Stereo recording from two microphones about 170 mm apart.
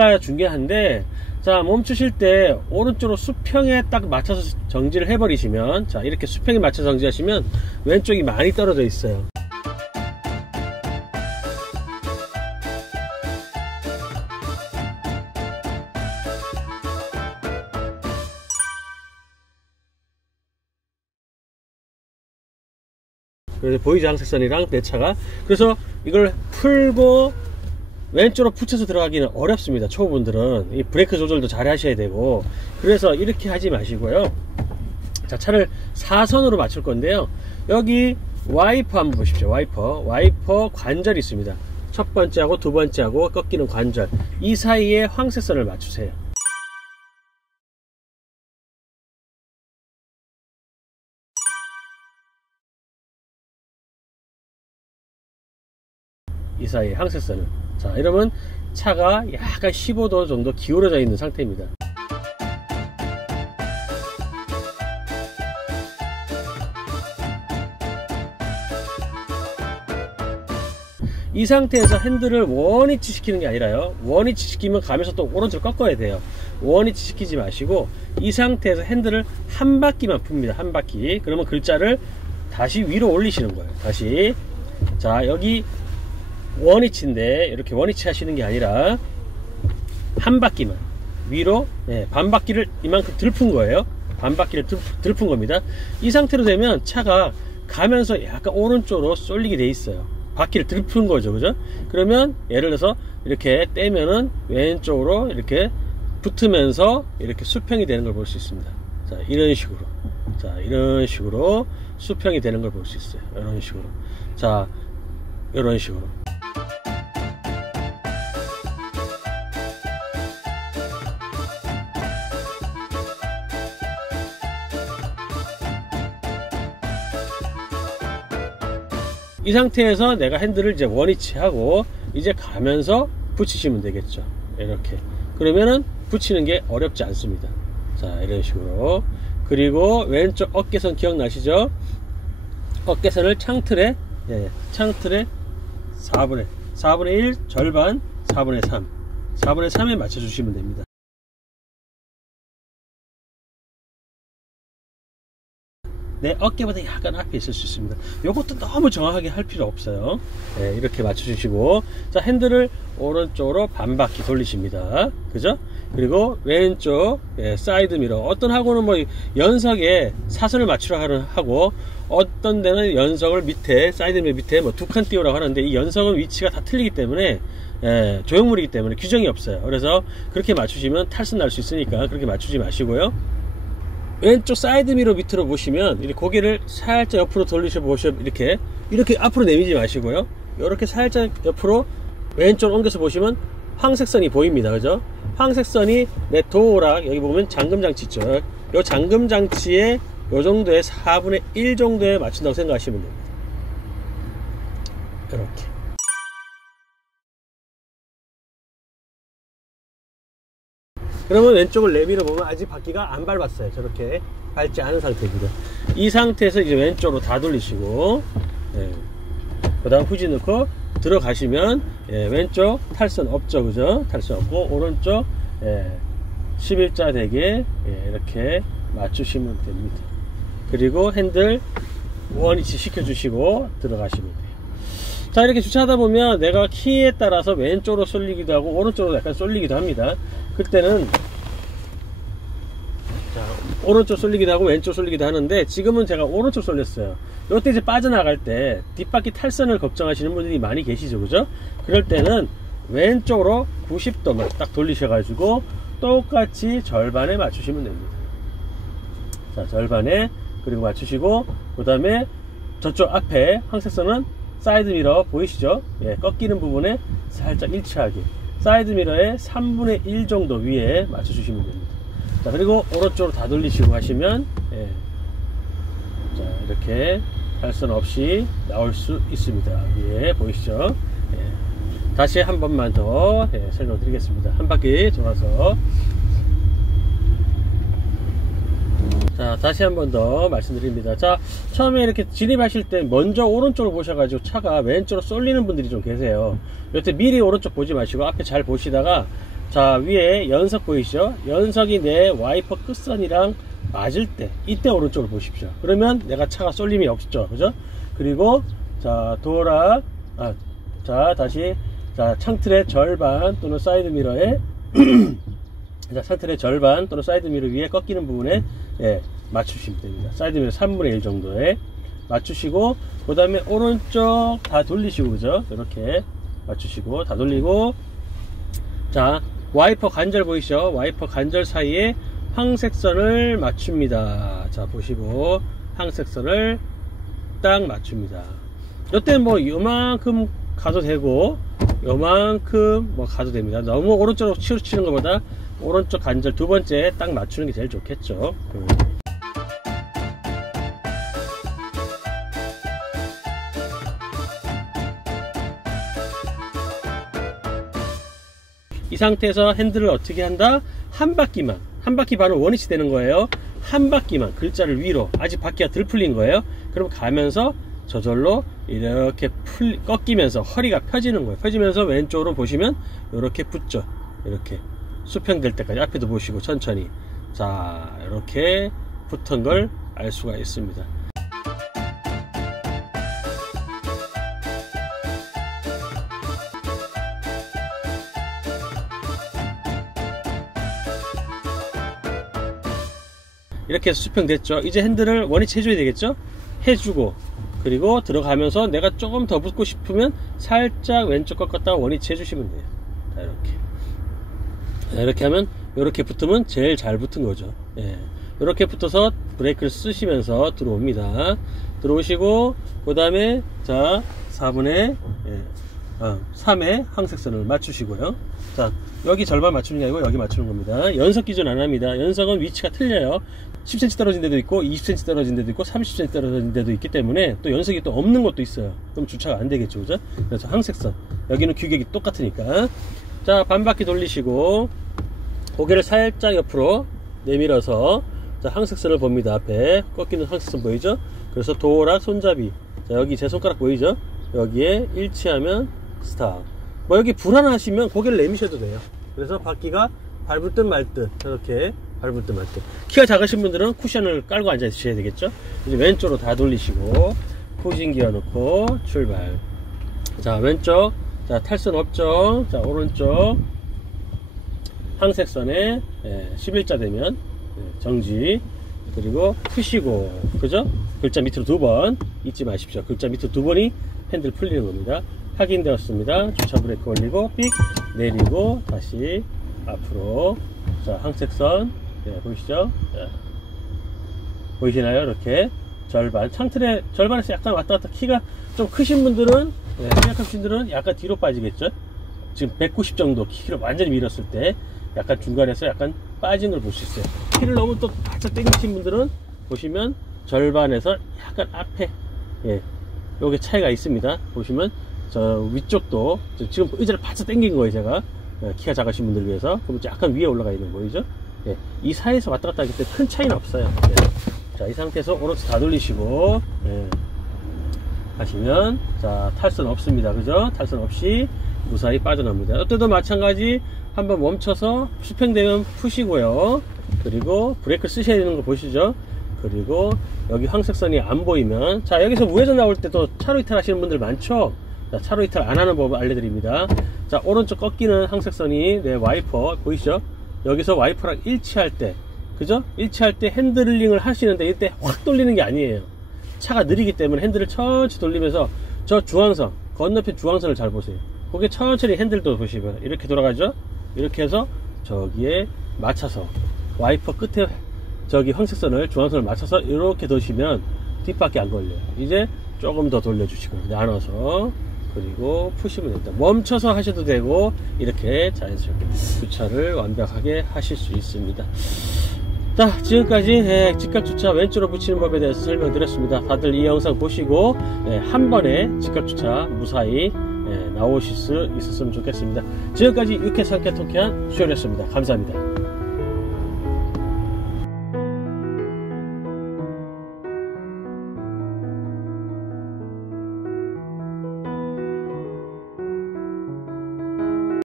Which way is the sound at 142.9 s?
Centre (ahead or behind).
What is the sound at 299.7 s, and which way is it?
Speech, 10° left (ahead or behind).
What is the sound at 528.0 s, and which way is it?
Speech, 10° left (ahead or behind).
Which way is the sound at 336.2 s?
Centre (ahead or behind).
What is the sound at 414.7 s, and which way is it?
Speech, 15° left (ahead or behind).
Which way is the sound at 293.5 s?
20° left (ahead or behind).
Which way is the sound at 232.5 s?
5° left (ahead or behind).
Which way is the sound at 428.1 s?
10° left (ahead or behind).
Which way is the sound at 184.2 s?
Centre (ahead or behind).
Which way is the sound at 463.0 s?
10° left (ahead or behind).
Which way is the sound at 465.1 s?
10° left (ahead or behind).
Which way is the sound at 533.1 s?
10° left (ahead or behind).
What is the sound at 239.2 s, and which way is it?
Speech, 15° left (ahead or behind).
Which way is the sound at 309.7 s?
10° left (ahead or behind).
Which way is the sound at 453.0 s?
Centre (ahead or behind).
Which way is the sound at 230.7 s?
5° left (ahead or behind).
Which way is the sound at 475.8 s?
10° left (ahead or behind).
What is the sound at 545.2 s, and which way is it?
Speech, 10° left (ahead or behind).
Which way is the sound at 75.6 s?
10° left (ahead or behind).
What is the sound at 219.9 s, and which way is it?
Speech, 10° left (ahead or behind).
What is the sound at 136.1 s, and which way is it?
Speech, centre (ahead or behind).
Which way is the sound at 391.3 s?
5° left (ahead or behind).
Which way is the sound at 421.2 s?
Centre (ahead or behind).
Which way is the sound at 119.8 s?
Centre (ahead or behind).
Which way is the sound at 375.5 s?
5° left (ahead or behind).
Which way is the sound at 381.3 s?
Centre (ahead or behind).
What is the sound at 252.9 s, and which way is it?
Speech, centre (ahead or behind).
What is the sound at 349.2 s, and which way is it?
Music, centre (ahead or behind).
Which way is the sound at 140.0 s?
Centre (ahead or behind).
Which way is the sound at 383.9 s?
Centre (ahead or behind).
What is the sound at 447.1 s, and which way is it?
Speech, 5° right (ahead or behind).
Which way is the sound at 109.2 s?
Centre (ahead or behind).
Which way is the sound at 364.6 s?
5° left (ahead or behind).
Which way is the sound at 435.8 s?
5° right (ahead or behind).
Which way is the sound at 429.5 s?
20° left (ahead or behind).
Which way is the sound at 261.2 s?
10° left (ahead or behind).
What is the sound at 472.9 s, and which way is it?
Speech, centre (ahead or behind).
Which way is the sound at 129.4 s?
Centre (ahead or behind).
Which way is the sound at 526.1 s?
Centre (ahead or behind).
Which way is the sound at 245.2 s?
Centre (ahead or behind).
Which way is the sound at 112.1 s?
Centre (ahead or behind).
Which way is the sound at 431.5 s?
20° left (ahead or behind).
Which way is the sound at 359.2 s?
Centre (ahead or behind).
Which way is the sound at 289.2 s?
10° left (ahead or behind).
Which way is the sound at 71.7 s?
Centre (ahead or behind).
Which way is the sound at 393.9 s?
5° left (ahead or behind).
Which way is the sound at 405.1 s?
Centre (ahead or behind).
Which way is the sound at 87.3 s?
5° left (ahead or behind).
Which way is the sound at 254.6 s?
10° left (ahead or behind).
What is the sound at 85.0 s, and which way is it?
Speech, centre (ahead or behind).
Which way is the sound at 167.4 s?
Centre (ahead or behind).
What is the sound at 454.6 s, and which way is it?
Speech, 10° left (ahead or behind).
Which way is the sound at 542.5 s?
10° left (ahead or behind).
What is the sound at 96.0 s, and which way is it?
Speech, 5° left (ahead or behind).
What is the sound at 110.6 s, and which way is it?
Speech, 5° left (ahead or behind).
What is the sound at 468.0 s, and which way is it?
Speech, 10° left (ahead or behind).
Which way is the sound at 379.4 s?
5° left (ahead or behind).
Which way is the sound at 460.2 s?
Centre (ahead or behind).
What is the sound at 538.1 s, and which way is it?
Speech, 25° right (ahead or behind).